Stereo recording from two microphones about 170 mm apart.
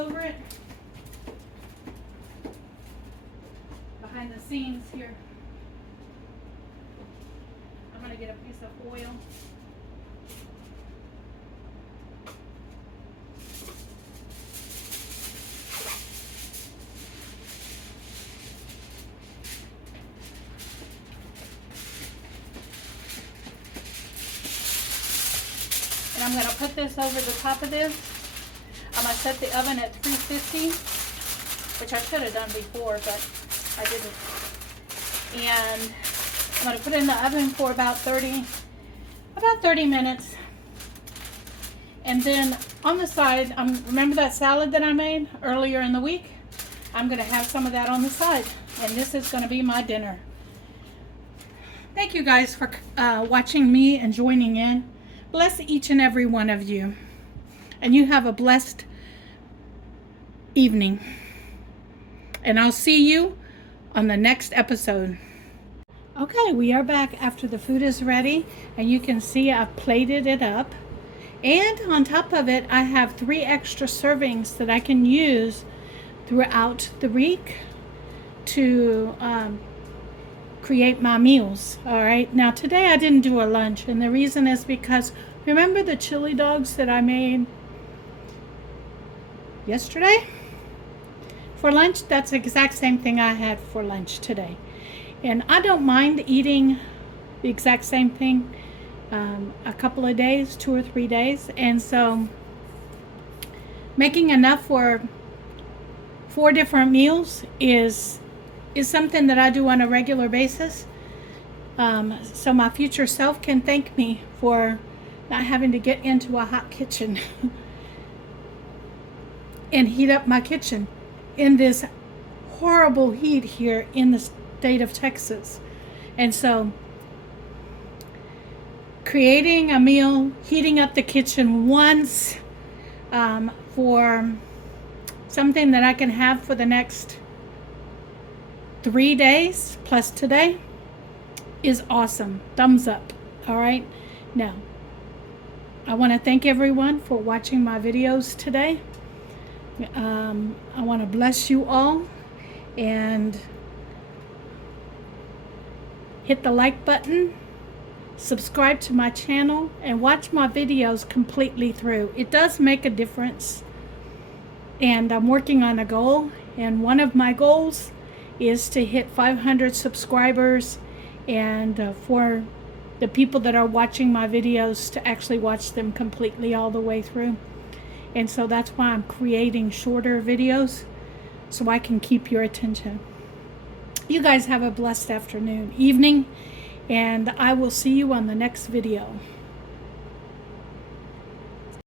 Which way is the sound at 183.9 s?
50° right (ahead or behind).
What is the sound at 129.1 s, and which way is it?
A woman's voice, 55° right (ahead or behind).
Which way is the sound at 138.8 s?
50° right (ahead or behind).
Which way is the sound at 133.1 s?
55° right (ahead or behind).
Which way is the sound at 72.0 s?
55° right (ahead or behind).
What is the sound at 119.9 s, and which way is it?
A woman's voice, 60° right (ahead or behind).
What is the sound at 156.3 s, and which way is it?
A woman's voice, 50° right (ahead or behind).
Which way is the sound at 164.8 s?
45° right (ahead or behind).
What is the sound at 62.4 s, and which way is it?
A woman's voice, 70° right (ahead or behind).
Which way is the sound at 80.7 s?
50° right (ahead or behind).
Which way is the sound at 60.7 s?
90° right.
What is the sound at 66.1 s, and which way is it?
A woman's voice, 40° right (ahead or behind).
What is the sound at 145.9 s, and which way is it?
A woman's voice, 50° right (ahead or behind).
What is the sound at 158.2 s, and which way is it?
A woman's voice, 50° right (ahead or behind).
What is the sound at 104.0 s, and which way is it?
A woman's voice, 55° right (ahead or behind).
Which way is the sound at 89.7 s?
50° right (ahead or behind).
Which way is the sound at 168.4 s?
50° right (ahead or behind).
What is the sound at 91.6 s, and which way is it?
A woman's voice, 45° right (ahead or behind).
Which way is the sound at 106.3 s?
55° right (ahead or behind).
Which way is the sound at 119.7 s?
55° right (ahead or behind).